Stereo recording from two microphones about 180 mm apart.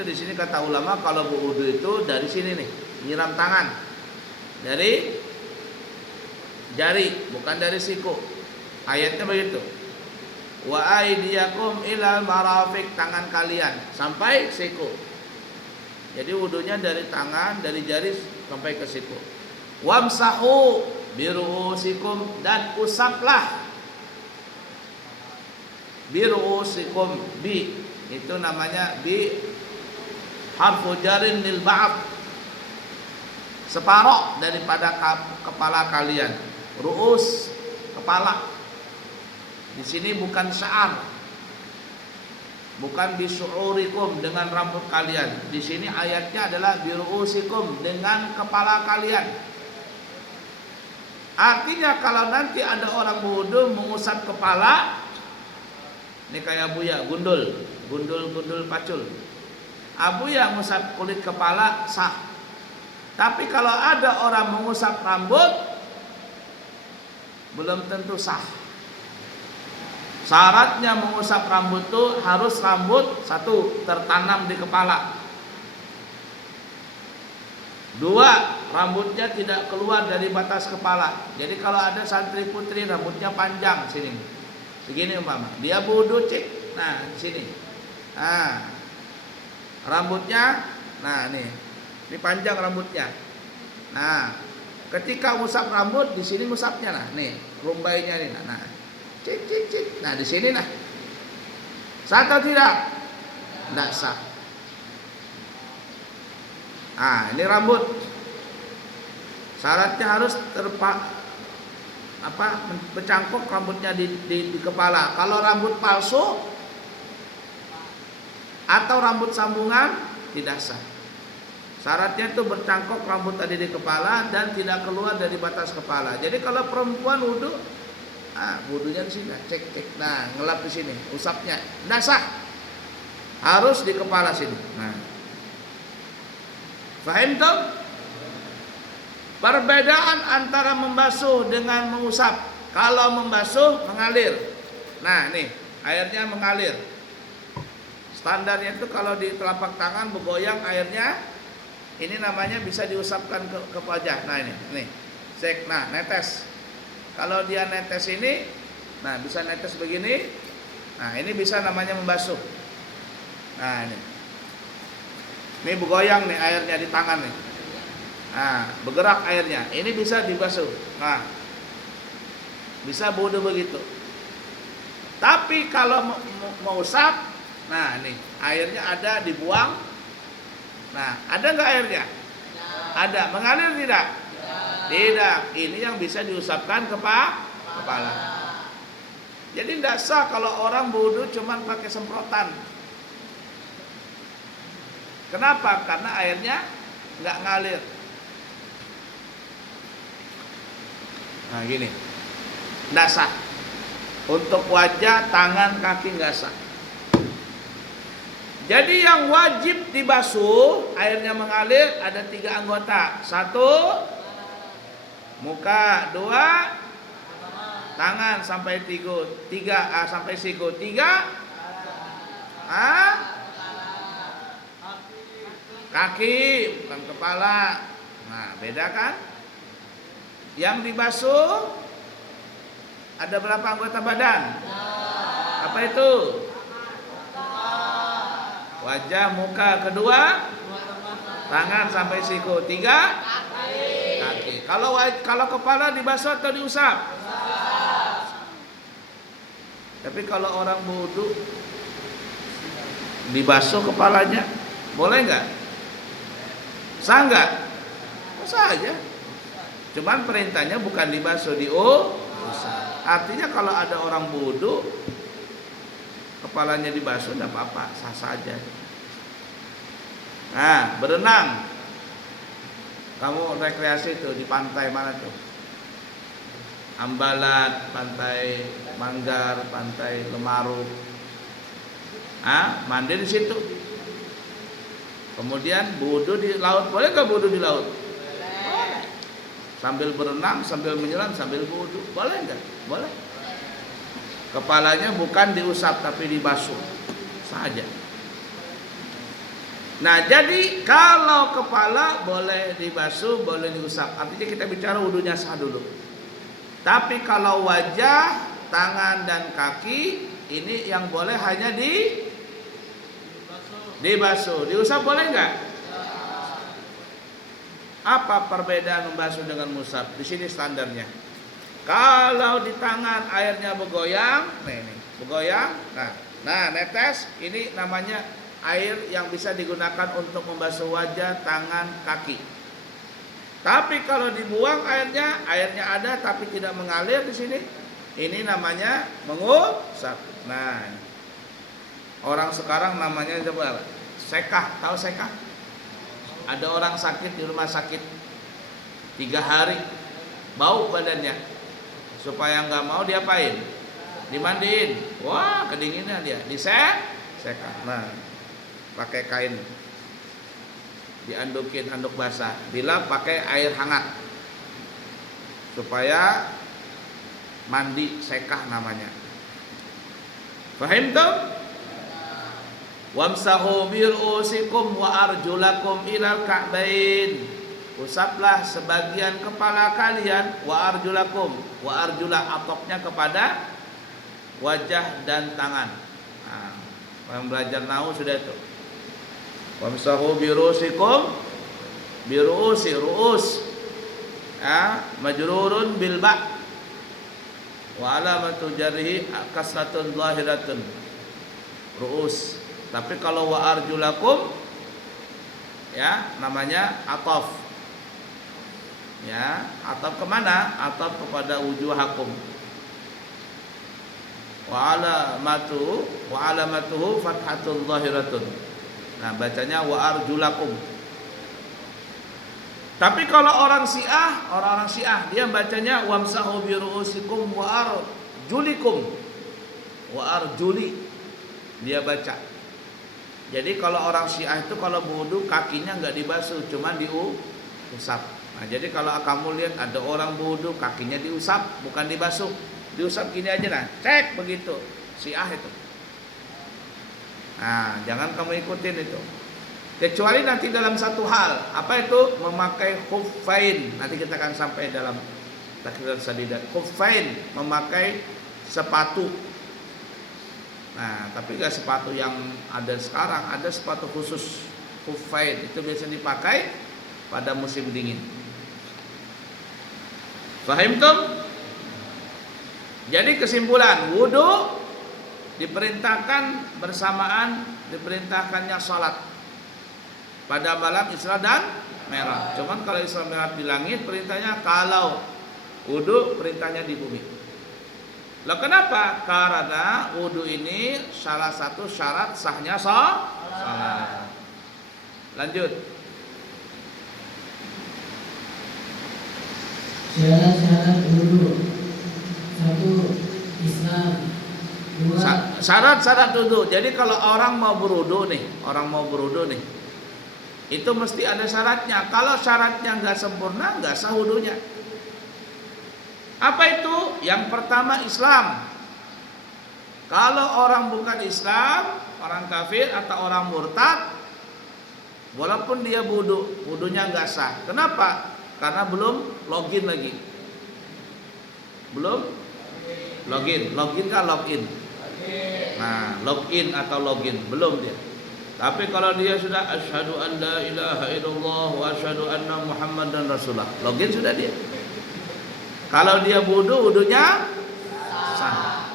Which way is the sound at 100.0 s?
25° right (ahead or behind).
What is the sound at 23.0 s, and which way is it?
A man's voice, 20° right (ahead or behind).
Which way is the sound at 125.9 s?
15° right (ahead or behind).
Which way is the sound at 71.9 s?
15° right (ahead or behind).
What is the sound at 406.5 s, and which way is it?
A man's voice, 10° right (ahead or behind).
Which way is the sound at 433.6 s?
10° right (ahead or behind).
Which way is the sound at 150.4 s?
15° right (ahead or behind).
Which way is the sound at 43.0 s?
15° right (ahead or behind).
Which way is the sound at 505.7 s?
15° right (ahead or behind).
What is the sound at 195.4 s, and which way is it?
A man's voice, 15° right (ahead or behind).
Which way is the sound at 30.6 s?
15° right (ahead or behind).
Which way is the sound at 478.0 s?
15° right (ahead or behind).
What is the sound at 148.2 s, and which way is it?
A man's voice, 15° right (ahead or behind).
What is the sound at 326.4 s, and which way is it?
Speech, 90° right.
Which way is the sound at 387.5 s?
10° right (ahead or behind).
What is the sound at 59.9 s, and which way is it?
A man's voice, 15° right (ahead or behind).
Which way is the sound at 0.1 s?
15° right (ahead or behind).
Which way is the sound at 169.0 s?
10° right (ahead or behind).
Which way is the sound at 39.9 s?
15° right (ahead or behind).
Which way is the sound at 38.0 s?
15° right (ahead or behind).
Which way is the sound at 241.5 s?
10° right (ahead or behind).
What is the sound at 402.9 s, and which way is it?
A man's voice, 10° right (ahead or behind).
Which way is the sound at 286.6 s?
10° right (ahead or behind).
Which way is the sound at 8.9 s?
10° right (ahead or behind).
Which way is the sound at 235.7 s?
10° right (ahead or behind).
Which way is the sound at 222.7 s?
15° right (ahead or behind).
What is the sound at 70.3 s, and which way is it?
A man's voice, 15° right (ahead or behind).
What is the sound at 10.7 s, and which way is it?
A man's voice, 15° right (ahead or behind).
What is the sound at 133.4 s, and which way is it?
A man's voice, 15° right (ahead or behind).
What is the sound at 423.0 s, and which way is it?
A man's voice, 10° right (ahead or behind).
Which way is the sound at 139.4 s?
15° right (ahead or behind).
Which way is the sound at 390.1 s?
10° right (ahead or behind).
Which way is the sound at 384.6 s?
10° right (ahead or behind).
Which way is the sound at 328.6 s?
15° right (ahead or behind).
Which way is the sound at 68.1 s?
20° right (ahead or behind).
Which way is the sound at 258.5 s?
15° right (ahead or behind).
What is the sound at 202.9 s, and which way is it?
A man's voice, 10° right (ahead or behind).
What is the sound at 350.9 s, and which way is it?
A woman's voice, 15° right (ahead or behind).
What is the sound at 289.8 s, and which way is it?
A woman's voice, 15° right (ahead or behind).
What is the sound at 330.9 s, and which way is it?
Speech, 15° right (ahead or behind).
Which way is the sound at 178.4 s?
10° right (ahead or behind).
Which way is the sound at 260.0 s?
15° right (ahead or behind).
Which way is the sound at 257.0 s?
15° right (ahead or behind).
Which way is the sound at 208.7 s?
15° right (ahead or behind).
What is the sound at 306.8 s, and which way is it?
A woman's voice, 15° right (ahead or behind).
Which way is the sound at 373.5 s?
15° right (ahead or behind).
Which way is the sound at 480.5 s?
15° right (ahead or behind).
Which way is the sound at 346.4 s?
15° right (ahead or behind).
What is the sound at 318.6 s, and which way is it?
Speech, 10° right (ahead or behind).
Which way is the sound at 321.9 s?
10° right (ahead or behind).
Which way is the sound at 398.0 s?
10° right (ahead or behind).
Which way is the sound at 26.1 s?
15° right (ahead or behind).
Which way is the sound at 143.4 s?
15° right (ahead or behind).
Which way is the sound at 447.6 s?
10° right (ahead or behind).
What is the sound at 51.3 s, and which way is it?
A woman's voice, 20° right (ahead or behind).